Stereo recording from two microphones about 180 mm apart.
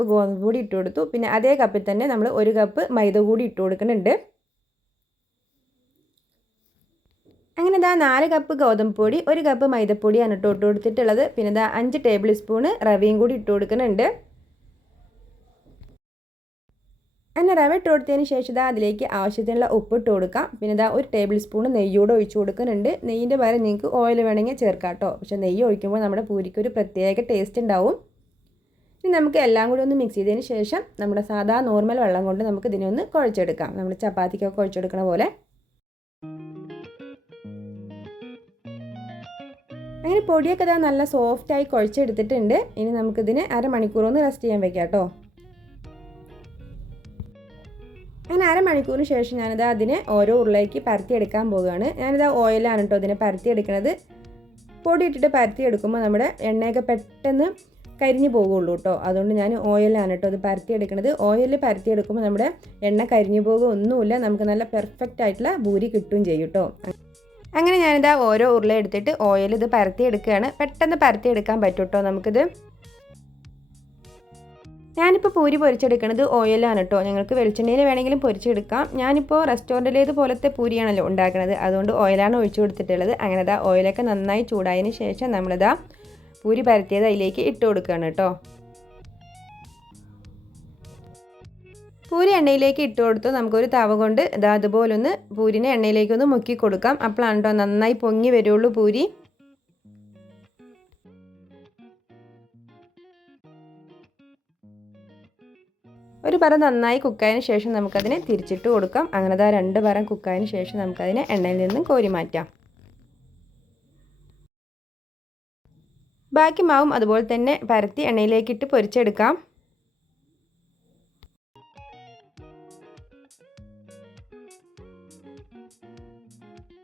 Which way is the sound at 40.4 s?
20° right (ahead or behind).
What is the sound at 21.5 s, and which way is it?
A woman's voice, 25° right (ahead or behind).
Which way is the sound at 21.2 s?
10° right (ahead or behind).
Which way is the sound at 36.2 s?
Centre (ahead or behind).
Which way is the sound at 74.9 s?
5° right (ahead or behind).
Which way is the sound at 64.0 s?
20° right (ahead or behind).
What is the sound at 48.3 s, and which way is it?
A woman's voice, 20° right (ahead or behind).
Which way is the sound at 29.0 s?
5° right (ahead or behind).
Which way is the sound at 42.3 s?
20° right (ahead or behind).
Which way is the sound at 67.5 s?
Centre (ahead or behind).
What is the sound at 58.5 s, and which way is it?
A woman's voice, 20° right (ahead or behind).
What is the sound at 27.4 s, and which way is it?
Speech, 20° right (ahead or behind).